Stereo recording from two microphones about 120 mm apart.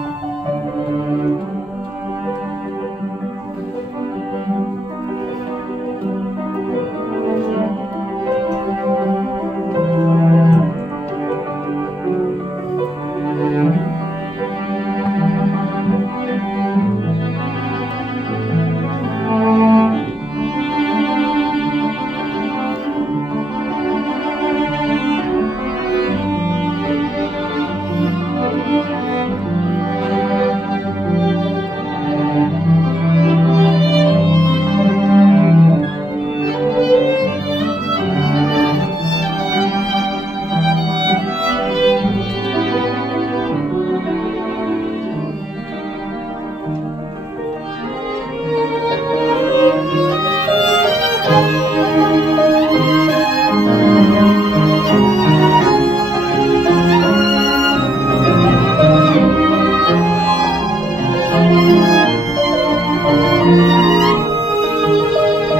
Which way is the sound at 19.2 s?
35° right (ahead or behind).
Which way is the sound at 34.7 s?
35° right (ahead or behind).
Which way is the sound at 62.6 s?
Centre (ahead or behind).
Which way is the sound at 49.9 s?
Centre (ahead or behind).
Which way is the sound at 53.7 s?
30° right (ahead or behind).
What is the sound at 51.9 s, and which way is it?
Music, 35° right (ahead or behind).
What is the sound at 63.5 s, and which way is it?
Music, 30° right (ahead or behind).